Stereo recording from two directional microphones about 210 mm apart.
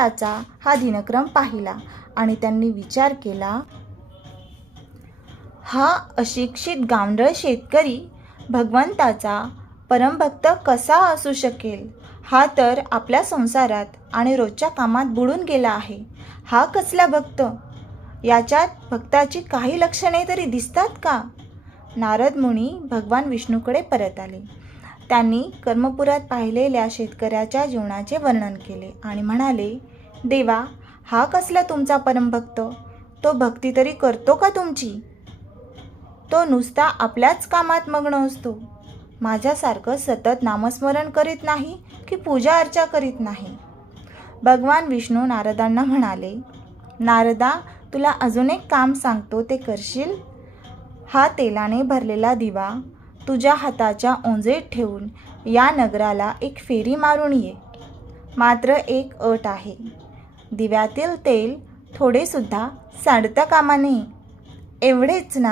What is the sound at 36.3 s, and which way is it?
A woman's voice, 5° right (ahead or behind).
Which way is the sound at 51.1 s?
10° right (ahead or behind).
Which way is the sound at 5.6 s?
Centre (ahead or behind).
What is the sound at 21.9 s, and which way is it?
A woman's voice, 5° right (ahead or behind).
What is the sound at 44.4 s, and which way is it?
A woman's voice, 10° right (ahead or behind).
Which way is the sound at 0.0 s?
20° right (ahead or behind).